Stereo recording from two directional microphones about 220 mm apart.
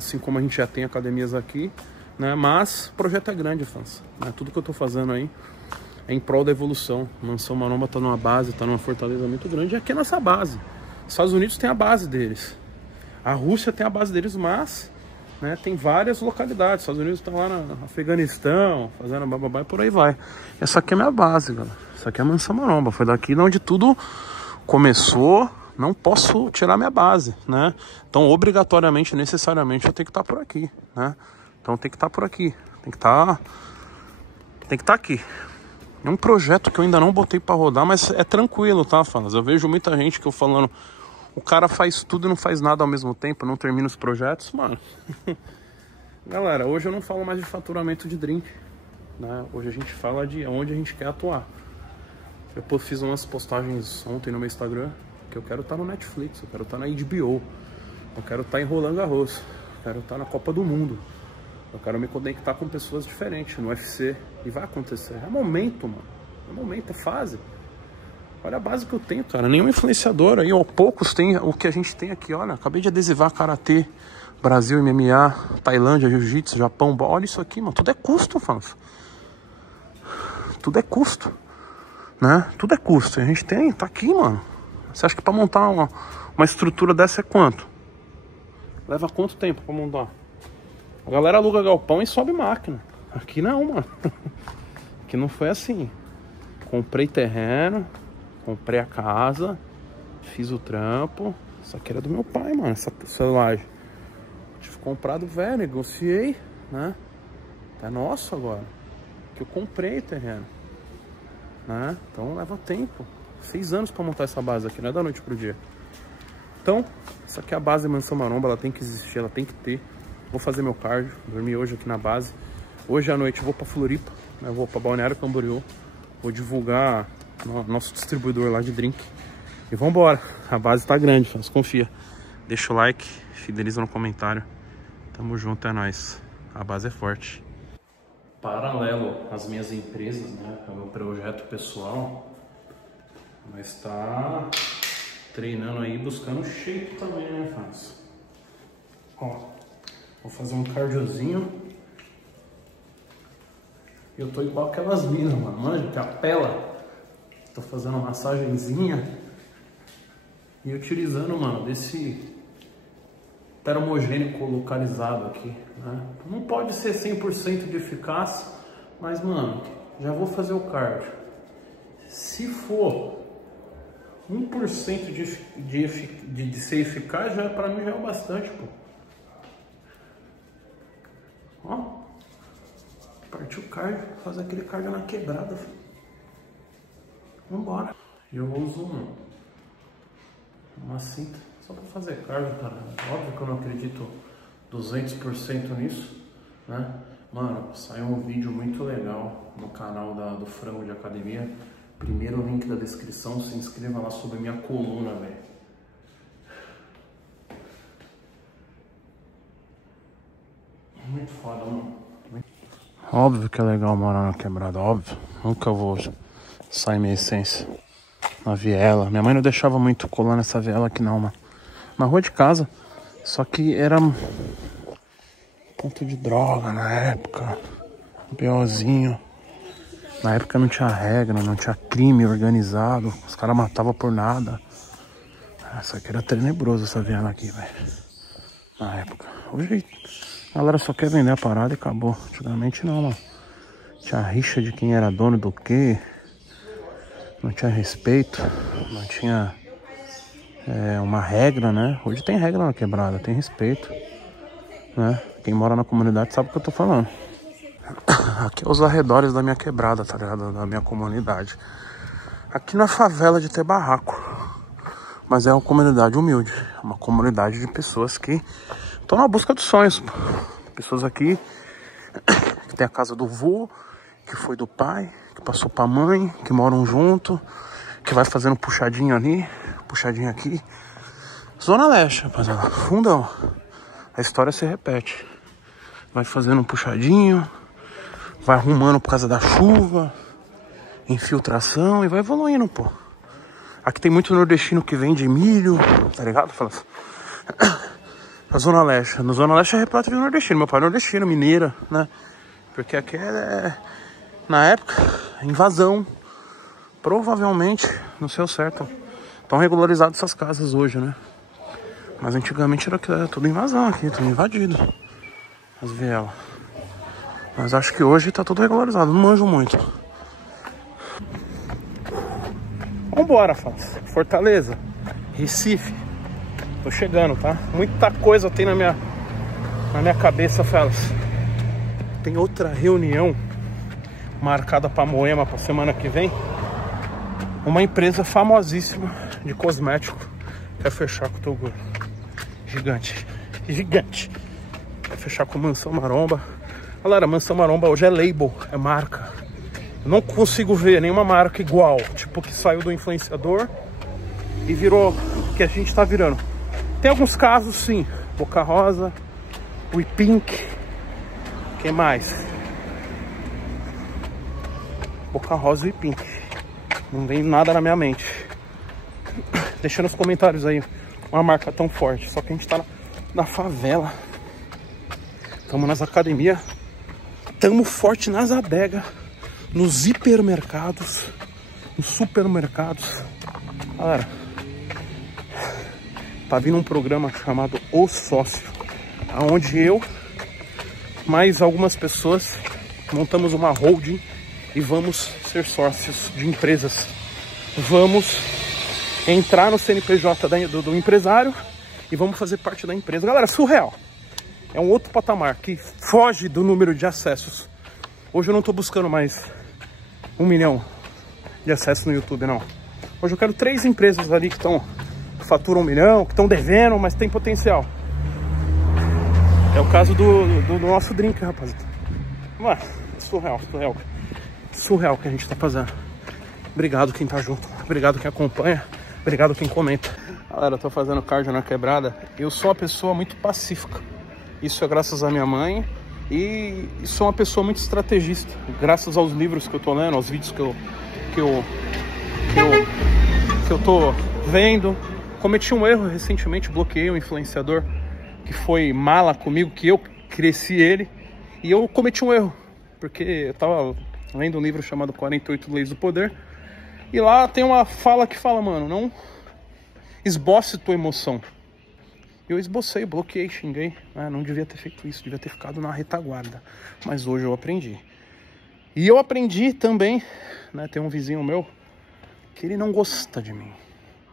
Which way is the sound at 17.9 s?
15° right (ahead or behind).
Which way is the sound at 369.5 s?
Centre (ahead or behind).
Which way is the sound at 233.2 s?
10° right (ahead or behind).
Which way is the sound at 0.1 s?
15° right (ahead or behind).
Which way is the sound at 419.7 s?
5° right (ahead or behind).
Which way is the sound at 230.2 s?
5° right (ahead or behind).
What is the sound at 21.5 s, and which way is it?
Speech, 5° left (ahead or behind).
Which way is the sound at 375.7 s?
5° left (ahead or behind).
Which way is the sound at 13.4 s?
25° right (ahead or behind).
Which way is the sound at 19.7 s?
40° right (ahead or behind).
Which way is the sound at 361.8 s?
5° left (ahead or behind).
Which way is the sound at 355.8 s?
10° left (ahead or behind).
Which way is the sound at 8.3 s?
75° right (ahead or behind).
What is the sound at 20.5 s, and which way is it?
Speech, centre (ahead or behind).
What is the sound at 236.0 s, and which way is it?
Speech, 5° right (ahead or behind).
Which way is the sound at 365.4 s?
10° left (ahead or behind).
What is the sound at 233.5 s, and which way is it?
Speech, centre (ahead or behind).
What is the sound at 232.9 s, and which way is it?
Speech, centre (ahead or behind).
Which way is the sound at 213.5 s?
5° right (ahead or behind).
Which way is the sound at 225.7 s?
Centre (ahead or behind).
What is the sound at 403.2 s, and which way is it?
A man's voice, 10° left (ahead or behind).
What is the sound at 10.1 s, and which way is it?
Speech, 15° right (ahead or behind).